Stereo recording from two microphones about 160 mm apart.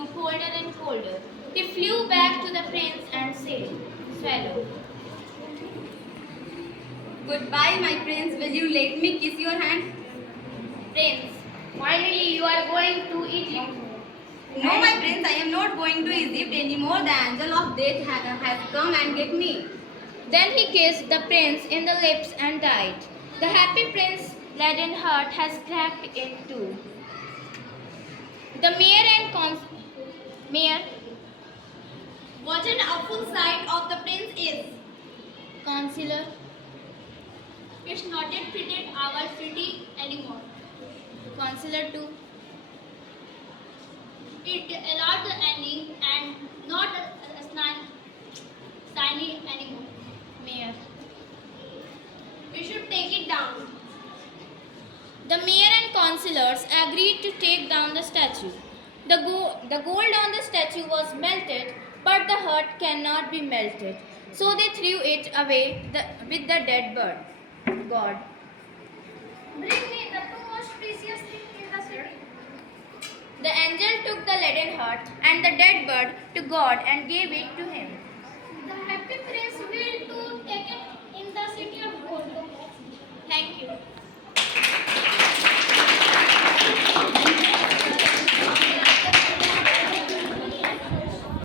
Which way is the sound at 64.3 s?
65° right (ahead or behind).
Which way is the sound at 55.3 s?
90° right.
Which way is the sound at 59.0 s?
90° right.